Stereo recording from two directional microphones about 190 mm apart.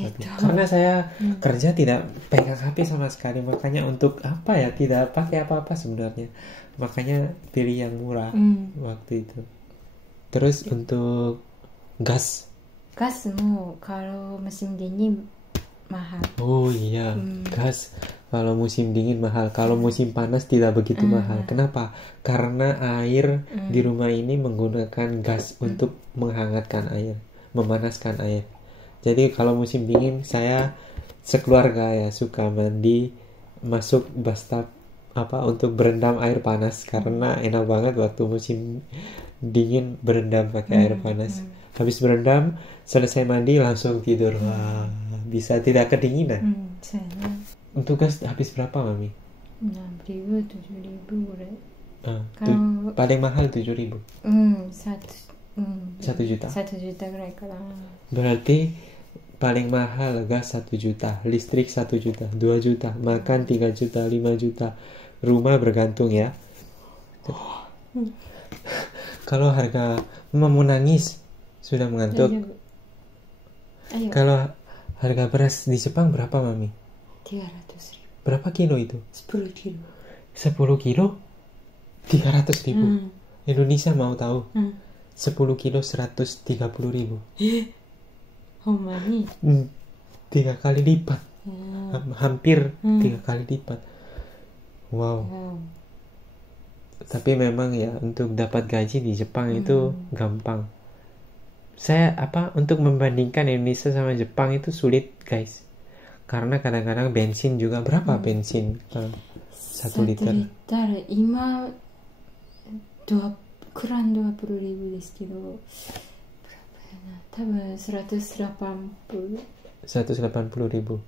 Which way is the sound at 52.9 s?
30° left (ahead or behind).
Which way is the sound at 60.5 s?
30° left (ahead or behind).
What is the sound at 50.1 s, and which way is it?
Speech, centre (ahead or behind).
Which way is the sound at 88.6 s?
20° left (ahead or behind).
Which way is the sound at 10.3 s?
30° left (ahead or behind).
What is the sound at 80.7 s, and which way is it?
Speech, 5° left (ahead or behind).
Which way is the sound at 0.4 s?
35° left (ahead or behind).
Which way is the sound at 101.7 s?
10° left (ahead or behind).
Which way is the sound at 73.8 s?
20° left (ahead or behind).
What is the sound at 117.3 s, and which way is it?
Speech, 20° left (ahead or behind).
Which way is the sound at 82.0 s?
25° left (ahead or behind).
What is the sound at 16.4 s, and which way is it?
Speech, 25° left (ahead or behind).